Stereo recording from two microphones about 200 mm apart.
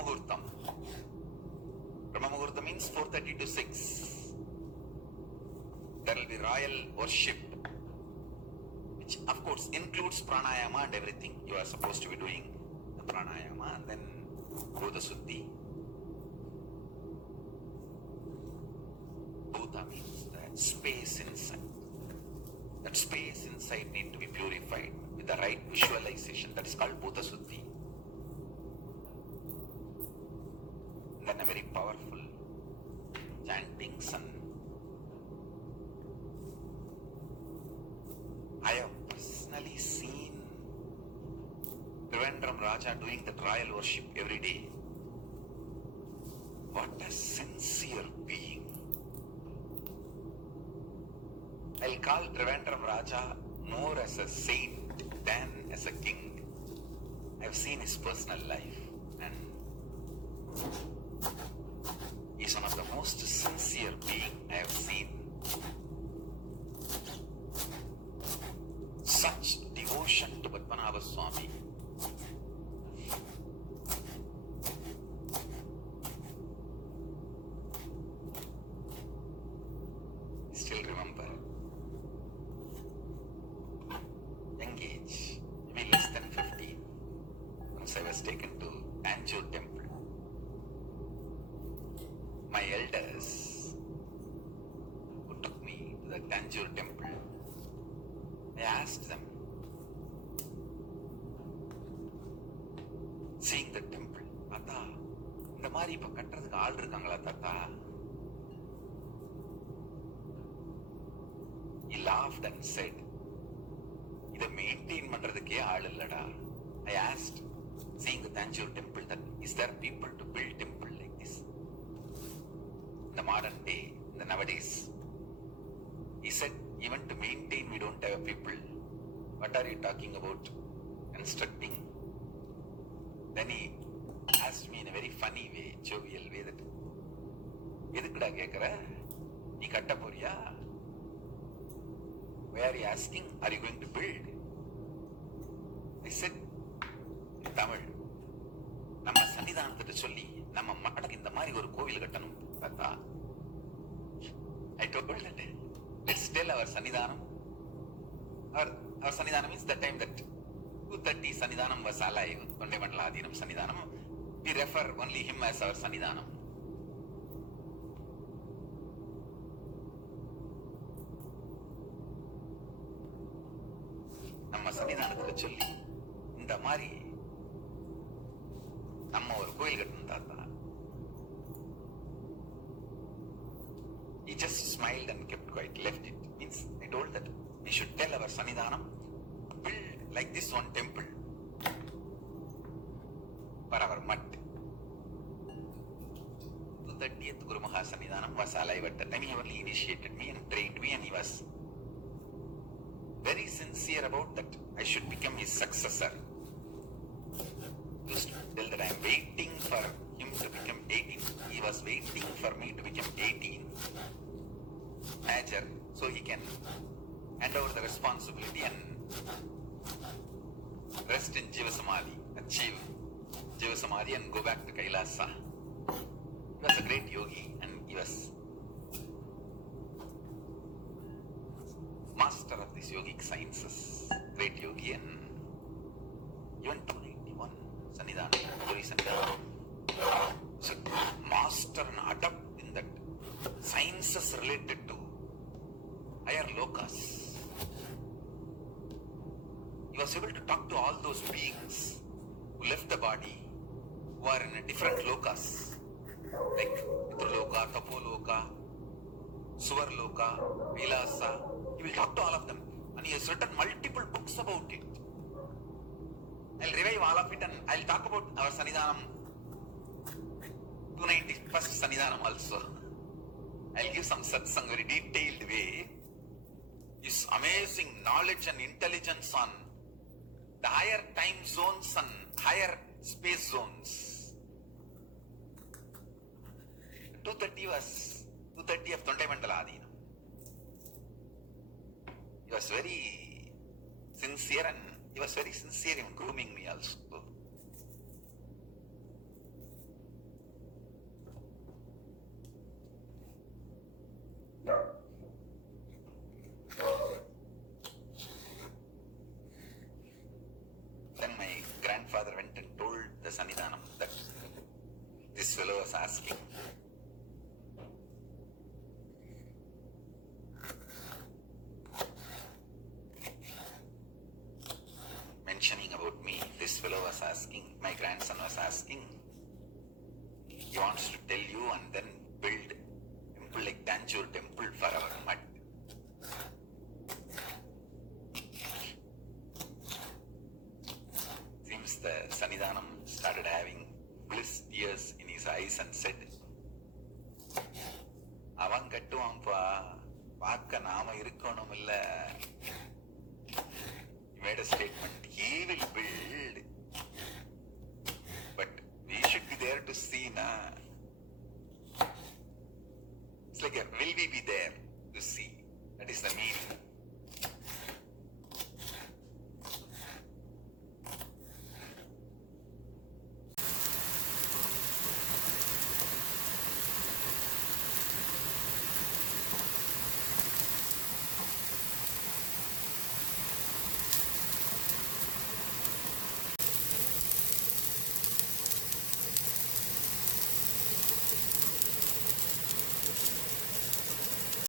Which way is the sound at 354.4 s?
45° right (ahead or behind).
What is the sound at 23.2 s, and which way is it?
Speech, 45° right (ahead or behind).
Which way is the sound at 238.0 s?
45° right (ahead or behind).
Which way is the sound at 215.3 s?
45° right (ahead or behind).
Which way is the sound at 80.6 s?
45° right (ahead or behind).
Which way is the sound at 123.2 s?
45° right (ahead or behind).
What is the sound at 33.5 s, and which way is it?
Vehicle, 45° right (ahead or behind).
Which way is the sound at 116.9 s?
45° right (ahead or behind).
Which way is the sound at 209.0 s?
45° right (ahead or behind).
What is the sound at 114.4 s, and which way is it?
Vehicle, 45° right (ahead or behind).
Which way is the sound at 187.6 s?
45° right (ahead or behind).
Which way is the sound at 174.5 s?
45° right (ahead or behind).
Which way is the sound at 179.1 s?
45° right (ahead or behind).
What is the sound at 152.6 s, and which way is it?
A man's voice, 45° right (ahead or behind).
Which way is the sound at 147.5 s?
45° right (ahead or behind).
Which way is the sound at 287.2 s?
45° right (ahead or behind).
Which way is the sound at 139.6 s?
45° right (ahead or behind).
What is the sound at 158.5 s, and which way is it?
A man's voice, 45° right (ahead or behind).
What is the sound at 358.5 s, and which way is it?
Speech, 45° right (ahead or behind).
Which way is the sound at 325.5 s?
45° right (ahead or behind).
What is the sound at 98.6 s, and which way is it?
Speech, 45° right (ahead or behind).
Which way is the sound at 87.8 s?
45° right (ahead or behind).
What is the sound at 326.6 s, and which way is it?
A man's voice, 45° right (ahead or behind).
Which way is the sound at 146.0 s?
45° right (ahead or behind).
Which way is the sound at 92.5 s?
45° right (ahead or behind).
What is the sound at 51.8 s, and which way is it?
A man's voice, 45° right (ahead or behind).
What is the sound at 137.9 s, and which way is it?
A man's voice, 45° right (ahead or behind).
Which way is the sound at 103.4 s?
45° right (ahead or behind).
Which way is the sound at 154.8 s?
45° right (ahead or behind).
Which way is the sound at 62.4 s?
45° right (ahead or behind).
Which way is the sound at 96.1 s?
45° right (ahead or behind).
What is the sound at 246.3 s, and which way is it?
Television, 45° right (ahead or behind).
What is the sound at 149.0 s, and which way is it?
Clink, 45° right (ahead or behind).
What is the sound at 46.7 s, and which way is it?
Speech, 45° right (ahead or behind).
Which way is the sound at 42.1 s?
45° right (ahead or behind).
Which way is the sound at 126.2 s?
45° right (ahead or behind).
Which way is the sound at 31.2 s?
45° right (ahead or behind).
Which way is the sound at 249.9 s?
45° right (ahead or behind).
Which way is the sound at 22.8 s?
45° right (ahead or behind).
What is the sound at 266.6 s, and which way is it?
A man's voice, 45° right (ahead or behind).